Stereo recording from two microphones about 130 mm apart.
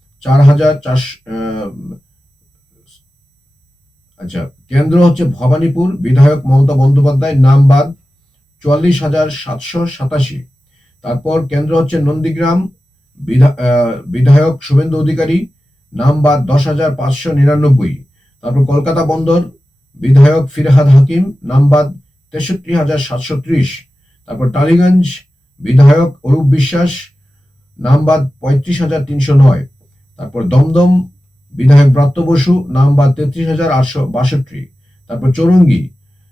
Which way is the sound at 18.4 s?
5° left (ahead or behind).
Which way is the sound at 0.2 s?
Centre (ahead or behind).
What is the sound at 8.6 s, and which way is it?
Speech, 5° left (ahead or behind).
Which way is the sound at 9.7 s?
30° left (ahead or behind).